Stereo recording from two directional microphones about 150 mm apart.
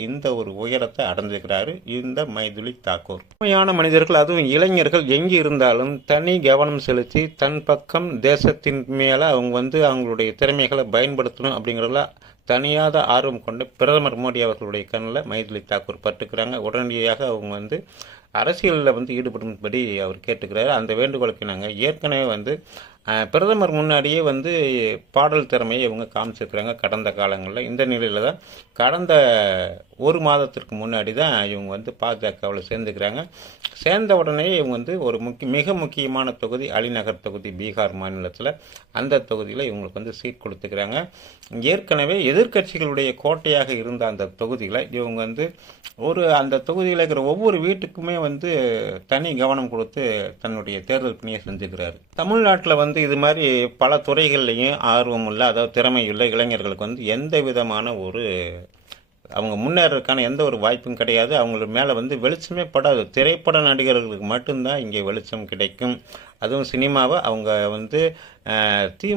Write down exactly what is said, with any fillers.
இந்த ஒரு உயரத்தை அடைஞ்சிருக்கிறாரு இந்த மைதிலி தாக்கூர். உண்மையான மனிதர்கள், அதுவும் இளைஞர்கள் எங்கு இருந்தாலும் தனி கவனம் செலுத்தி தன் பக்கம் தேசத்தின் மேல அவங்க வந்து அவங்களுடைய திறமைகளை பயன்படுத்தணும் அப்படிங்கிறதுல தனியாத ஆர்வம் கொண்டு பிரதமர் மோடி அவர்களுடைய கண்ணில் மைதிலி தாக்கூர் பட்டுக்கிறாங்க. உடனடியாக அவங்க வந்து அரசியலில் வந்து ஈடுபடும்படி அவர் கேட்டுக்கிறாரு. அந்த வேண்டுகோளுக்கு நாங்கள் ஏற்கனவே வந்து பிரதமர் முன்னாடியே வந்து பாடல் திறமையை இவங்க காமிச்சிருக்கிறாங்க கடந்த காலங்களில். இந்த நிலையில் தான் கடந்த ஒரு மாதத்திற்கு முன்னாடி தான் இவங்க வந்து பாஜகவில் சேர்ந்துக்கிறாங்க. சேர்ந்த உடனே இவங்க வந்து ஒரு முக்கிய மிக முக்கியமான தொகுதி அலிநகர் தொகுதி பீகார் மாநிலத்தில், அந்த தொகுதியில் இவங்களுக்கு வந்து சீட் கொடுத்துக்கிறாங்க. ஏற்கனவே எதிர்க்கட்சிகளுடைய கோட்டையாக இருந்த அந்த தொகுதியில் இவங்க வந்து ஒரு அந்த தொகுதியில் இருக்கிற ஒவ்வொரு வீட்டுக்குமே வந்து தனி கவனம் கொடுத்து தன்னுடைய தேர்தல் பணியை செஞ்சுக்கிறாரு. தமிழ்நாட்டில் வந்து இது மாதிரி பல துறைகள்லையும் ஆர்வம் உள்ள, அதாவது திறமையுள்ள இளைஞர்களுக்கு வந்து எந்த விதமான ஒரு அவங்க முன்னேறதுக்கான எந்த ஒரு வாய்ப்பும் கிடையாது. அவங்களுக்கு மேலே வந்து வெளிச்சமே படாது. திரைப்பட நடிகர்களுக்கு மட்டும்தான் இங்கே வெளிச்சம் கிடைக்கும். அதுவும் சினிமாவை அவங்க வந்து தி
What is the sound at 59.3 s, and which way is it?
Speech, 20° right (ahead or behind).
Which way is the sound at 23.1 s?
30° right (ahead or behind).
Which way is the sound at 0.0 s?
25° right (ahead or behind).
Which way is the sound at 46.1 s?
30° right (ahead or behind).